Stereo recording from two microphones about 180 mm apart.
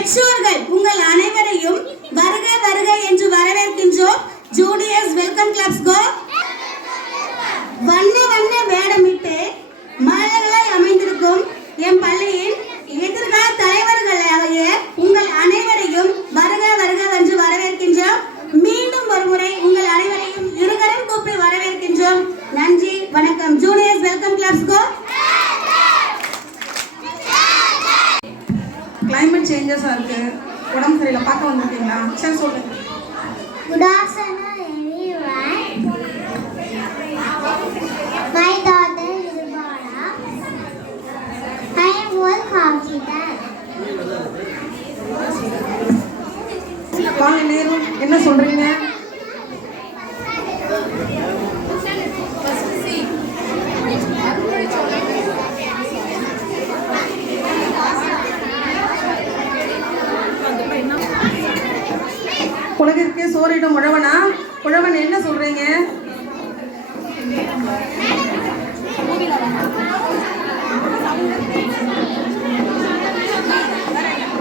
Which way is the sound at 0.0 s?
55° left (ahead or behind).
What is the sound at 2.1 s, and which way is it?
Child singing, 55° left (ahead or behind).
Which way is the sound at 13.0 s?
55° left (ahead or behind).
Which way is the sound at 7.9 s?
55° left (ahead or behind).